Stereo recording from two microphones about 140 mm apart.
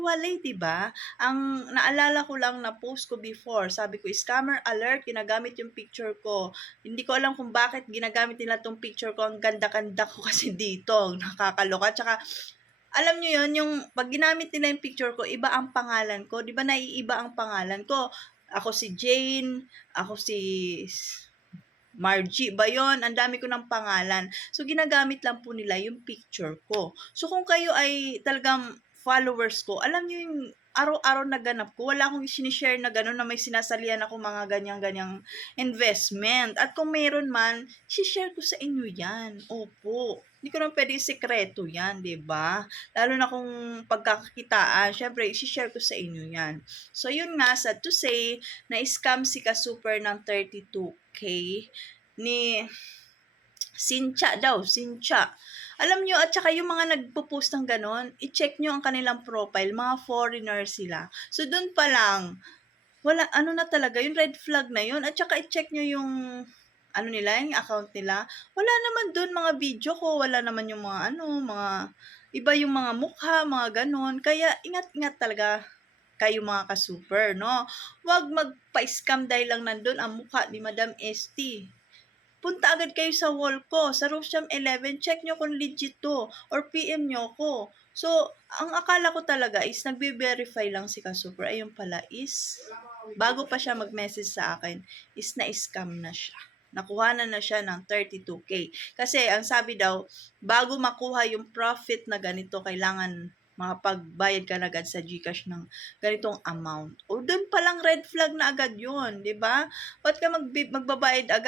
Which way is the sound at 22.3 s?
15° left (ahead or behind).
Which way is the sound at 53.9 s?
15° left (ahead or behind).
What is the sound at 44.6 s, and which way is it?
Speech, 10° left (ahead or behind).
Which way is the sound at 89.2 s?
15° left (ahead or behind).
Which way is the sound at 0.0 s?
15° left (ahead or behind).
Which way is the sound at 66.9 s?
15° left (ahead or behind).